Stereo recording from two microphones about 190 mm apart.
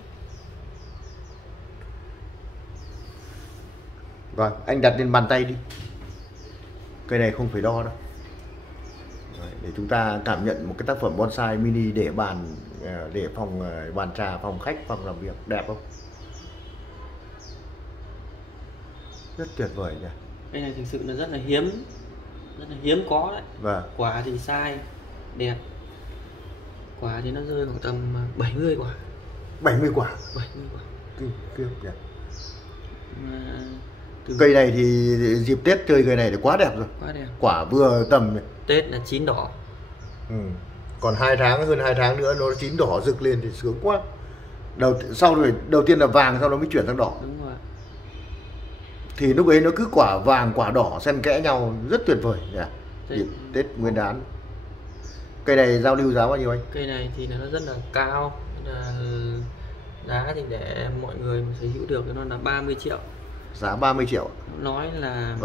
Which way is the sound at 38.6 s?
60° left (ahead or behind).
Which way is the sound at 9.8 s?
5° left (ahead or behind).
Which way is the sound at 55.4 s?
5° left (ahead or behind).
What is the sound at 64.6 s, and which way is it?
Speech, 60° left (ahead or behind).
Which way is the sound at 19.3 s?
5° left (ahead or behind).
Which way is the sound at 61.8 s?
65° left (ahead or behind).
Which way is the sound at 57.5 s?
65° left (ahead or behind).